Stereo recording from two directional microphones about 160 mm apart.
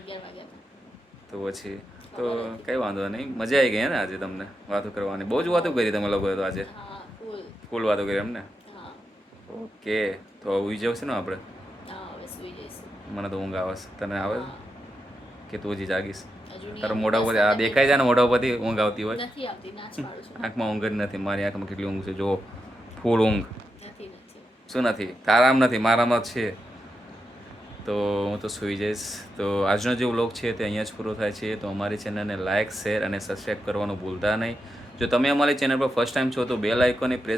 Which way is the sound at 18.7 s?
Centre (ahead or behind).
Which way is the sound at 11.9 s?
35° left (ahead or behind).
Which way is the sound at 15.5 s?
Centre (ahead or behind).